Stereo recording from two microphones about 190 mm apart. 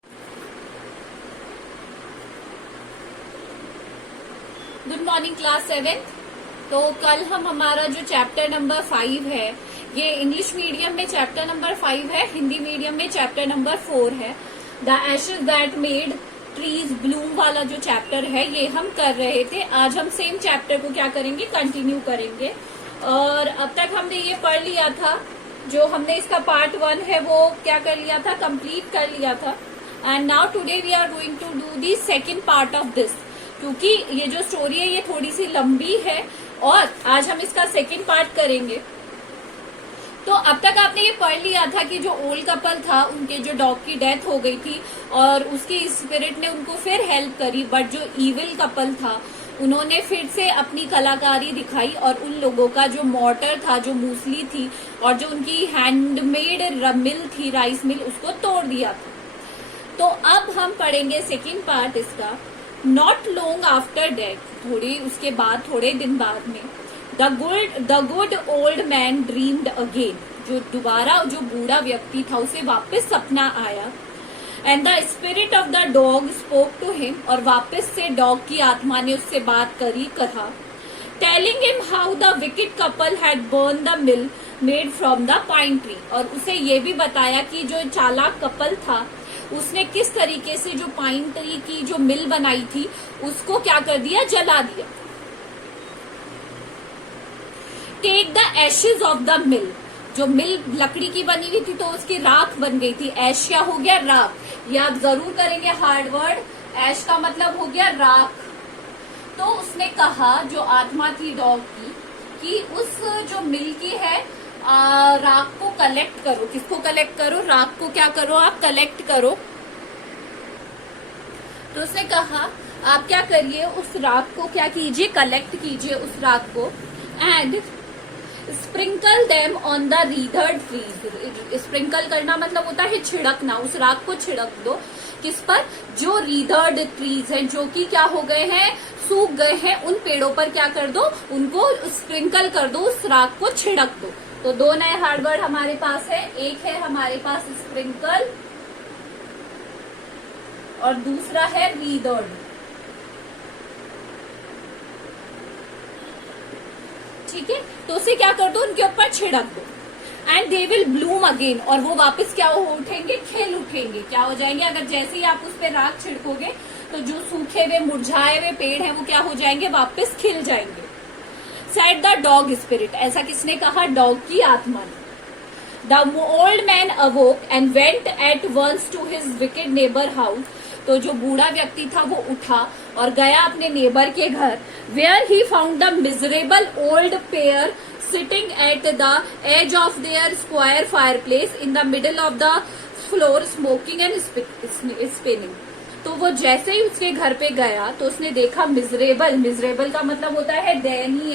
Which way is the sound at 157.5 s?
30° left (ahead or behind).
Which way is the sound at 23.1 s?
30° left (ahead or behind).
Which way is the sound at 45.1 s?
30° left (ahead or behind).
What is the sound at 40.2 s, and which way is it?
A woman's voice, 35° left (ahead or behind).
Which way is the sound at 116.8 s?
50° left (ahead or behind).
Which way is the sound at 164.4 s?
25° left (ahead or behind).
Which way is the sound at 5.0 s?
35° left (ahead or behind).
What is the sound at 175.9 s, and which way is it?
A woman's voice, 35° left (ahead or behind).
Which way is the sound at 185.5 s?
30° right (ahead or behind).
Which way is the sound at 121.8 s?
20° left (ahead or behind).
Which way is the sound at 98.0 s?
30° left (ahead or behind).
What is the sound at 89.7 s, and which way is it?
A woman's voice, 35° left (ahead or behind).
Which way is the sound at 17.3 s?
35° left (ahead or behind).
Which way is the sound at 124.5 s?
15° left (ahead or behind).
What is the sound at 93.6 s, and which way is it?
A woman's voice, 30° left (ahead or behind).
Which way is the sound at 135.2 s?
20° right (ahead or behind).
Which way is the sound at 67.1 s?
30° left (ahead or behind).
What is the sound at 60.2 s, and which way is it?
A woman's voice, 35° left (ahead or behind).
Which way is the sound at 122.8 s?
55° left (ahead or behind).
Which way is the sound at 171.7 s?
35° left (ahead or behind).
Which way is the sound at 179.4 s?
30° left (ahead or behind).